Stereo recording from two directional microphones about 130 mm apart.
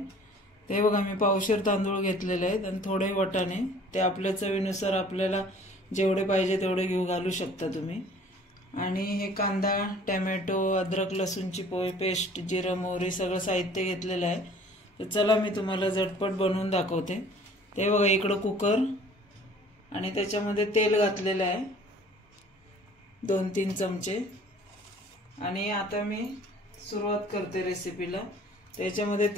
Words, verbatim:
ते बघा मी पावशेर तांदूळ घेतलेले आहेत आणि थोडे वाटाणे, ते आपल्या चवीनुसार आपल्याला जेवढे पाहिजे तेवढे घेऊ घालू शकता तुम्ही। आणि हे कांदा, टोमॅटो, अद्रक लसूणची पेस्ट, जिरं मोहरी सगळं साहित्य घेतलेलं आहे। तर चला मी तुम्हाला झटपट बनवून दाखवते। ते बघा इकडे कुकर आणि त्याच्यामध्ये तेल घातलेलं आहे दोन तीन चमचे। आणि आता मी सुरुवात करते रेसिपीला। त्याच्यामध्ये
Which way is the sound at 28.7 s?
75° left (ahead or behind).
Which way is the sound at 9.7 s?
90° left.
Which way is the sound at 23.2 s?
80° left.